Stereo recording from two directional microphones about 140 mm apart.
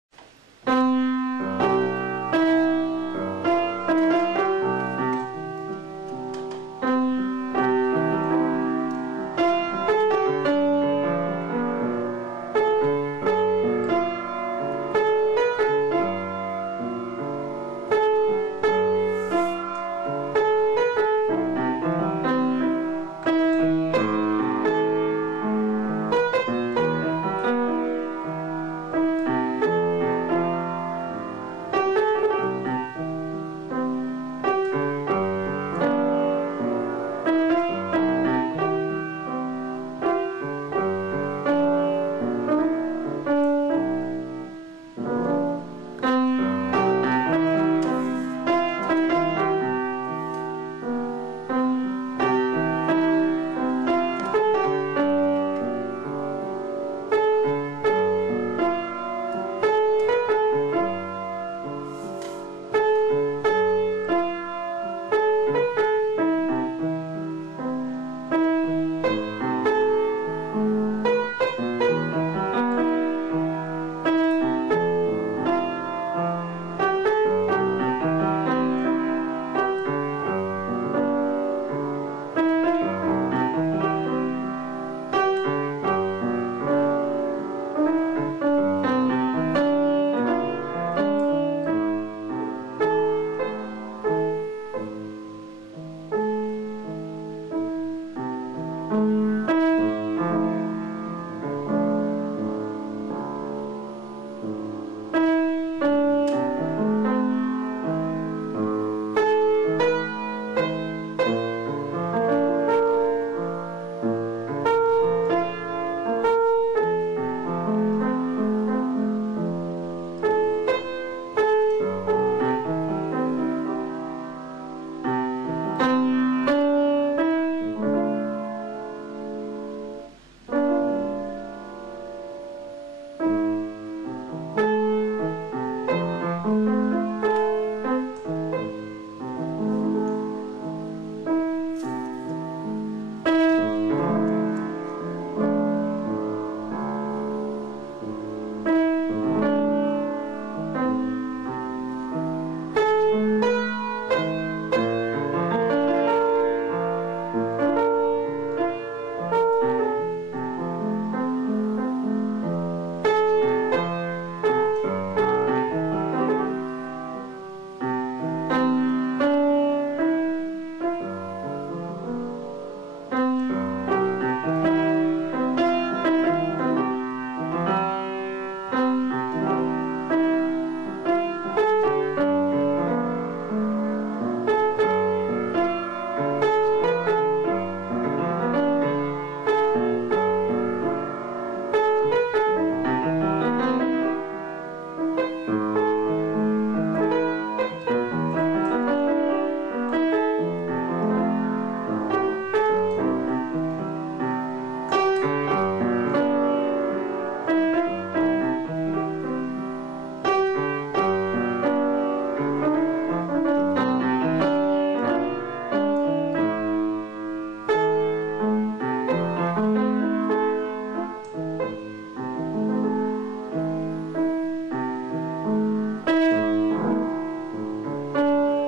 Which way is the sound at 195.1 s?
30° right (ahead or behind).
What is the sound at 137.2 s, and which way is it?
Music, 35° right (ahead or behind).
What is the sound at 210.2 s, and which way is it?
Music, 25° right (ahead or behind).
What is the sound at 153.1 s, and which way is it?
Music, 30° right (ahead or behind).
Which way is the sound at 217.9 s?
35° right (ahead or behind).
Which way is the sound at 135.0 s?
35° right (ahead or behind).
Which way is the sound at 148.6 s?
35° right (ahead or behind).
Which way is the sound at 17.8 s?
30° right (ahead or behind).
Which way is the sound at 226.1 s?
30° right (ahead or behind).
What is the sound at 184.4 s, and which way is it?
Music, 25° right (ahead or behind).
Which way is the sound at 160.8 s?
30° right (ahead or behind).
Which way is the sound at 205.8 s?
30° right (ahead or behind).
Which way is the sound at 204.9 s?
20° right (ahead or behind).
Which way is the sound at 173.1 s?
30° right (ahead or behind).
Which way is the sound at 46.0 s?
30° right (ahead or behind).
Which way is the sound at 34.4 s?
25° right (ahead or behind).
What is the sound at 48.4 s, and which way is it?
Music, 25° right (ahead or behind).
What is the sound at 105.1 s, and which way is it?
Music, 35° right (ahead or behind).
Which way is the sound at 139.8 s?
40° right (ahead or behind).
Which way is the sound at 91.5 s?
30° right (ahead or behind).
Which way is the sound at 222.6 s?
30° right (ahead or behind).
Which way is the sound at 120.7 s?
25° right (ahead or behind).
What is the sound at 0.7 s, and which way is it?
Keyboard, 30° right (ahead or behind).